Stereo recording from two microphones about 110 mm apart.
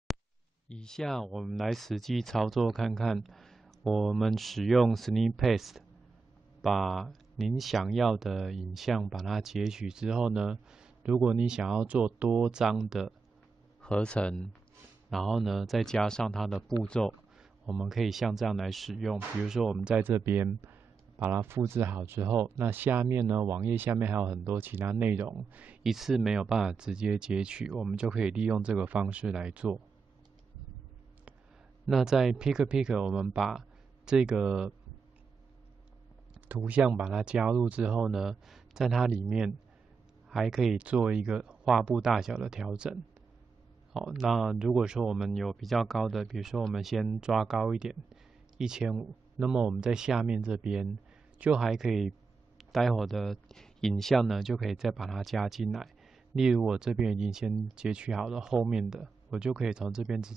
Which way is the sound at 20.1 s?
20° right (ahead or behind).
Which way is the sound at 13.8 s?
10° left (ahead or behind).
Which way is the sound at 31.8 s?
Centre (ahead or behind).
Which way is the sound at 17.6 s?
Centre (ahead or behind).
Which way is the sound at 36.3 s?
10° right (ahead or behind).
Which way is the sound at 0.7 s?
5° left (ahead or behind).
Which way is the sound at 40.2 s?
5° right (ahead or behind).